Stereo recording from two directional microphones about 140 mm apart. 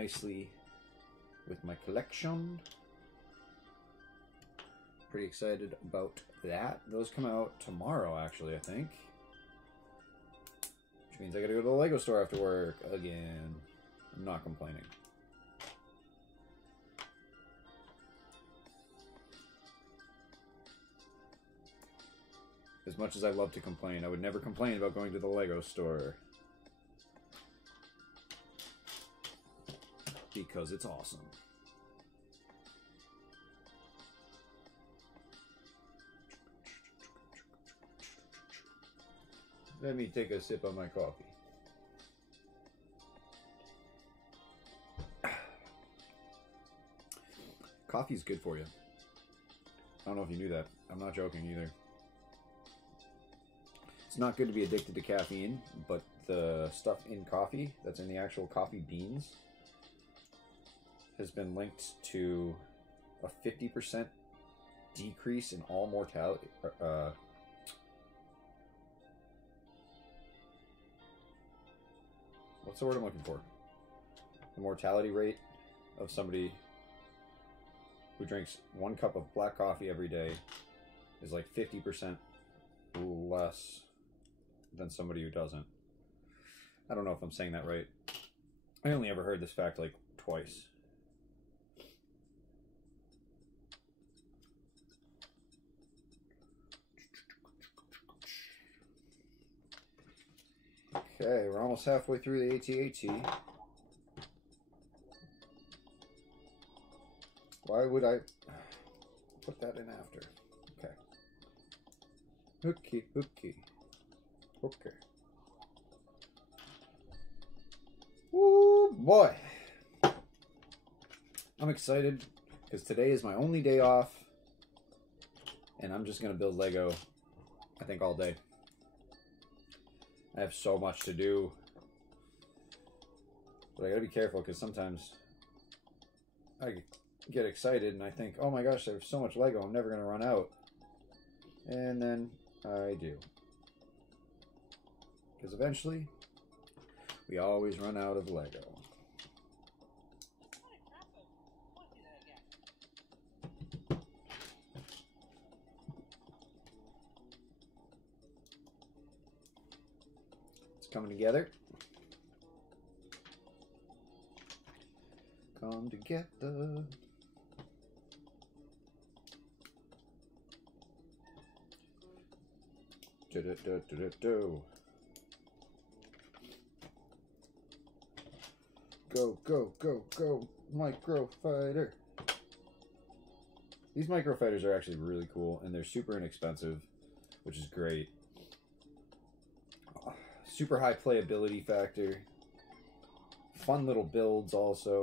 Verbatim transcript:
nicely with my collection. Pretty excited about that. Those come out tomorrow, actually, I think. Which means I gotta go to the Lego store after work again. I'm not complaining. As much as I love to complain, I would never complain about going to the Lego store. Because it's awesome. Let me take a sip of my coffee. Coffee's good for you. I don't know if you knew that. I'm not joking either. It's not good to be addicted to caffeine, but the stuff in coffee, that's in the actual coffee beans, has been linked to a fifty percent decrease in all mortality. Uh, what's the word I'm looking for? The mortality rate of somebody who drinks one cup of black coffee every day is like fifty percent less than somebody who doesn't. I don't know if I'm saying that right. I only ever heard this fact like twice. Okay, we're almost halfway through the A T A T. Why would I put that in after? Okay. Okay, okay. Okay. Ooh, boy. I'm excited because today is my only day off and I'm just going to build Lego, I think, all day. I have so much to do, but I gotta be careful because sometimes I get excited and I think, oh my gosh, there's so much Lego, I'm never gonna run out. And then I do. Because eventually, we always run out of Lego. Coming together. Come together. Do do do do do do. Go go go go, Micro Fighter. These Micro Fighters are actually really cool, and they're super inexpensive, which is great. Super high playability factor. Fun little builds also.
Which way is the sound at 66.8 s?
30° left (ahead or behind).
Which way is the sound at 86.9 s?
25° left (ahead or behind).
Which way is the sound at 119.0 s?
25° left (ahead or behind).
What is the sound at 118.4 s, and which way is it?
Bird, 25° left (ahead or behind).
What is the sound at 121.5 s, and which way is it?
Speech, 25° left (ahead or behind).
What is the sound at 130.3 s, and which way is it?
Speech, 25° left (ahead or behind).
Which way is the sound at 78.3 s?
25° left (ahead or behind).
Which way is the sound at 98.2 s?
25° left (ahead or behind).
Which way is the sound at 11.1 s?
25° left (ahead or behind).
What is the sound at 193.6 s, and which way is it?
Speech, 25° left (ahead or behind).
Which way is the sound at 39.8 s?
25° left (ahead or behind).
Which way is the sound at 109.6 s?
25° left (ahead or behind).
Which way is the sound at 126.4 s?
25° left (ahead or behind).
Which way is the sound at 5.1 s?
20° left (ahead or behind).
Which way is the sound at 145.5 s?
25° left (ahead or behind).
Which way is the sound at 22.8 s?
25° left (ahead or behind).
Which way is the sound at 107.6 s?
25° left (ahead or behind).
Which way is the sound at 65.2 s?
25° left (ahead or behind).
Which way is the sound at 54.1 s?
25° left (ahead or behind).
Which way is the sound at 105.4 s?
Centre (ahead or behind).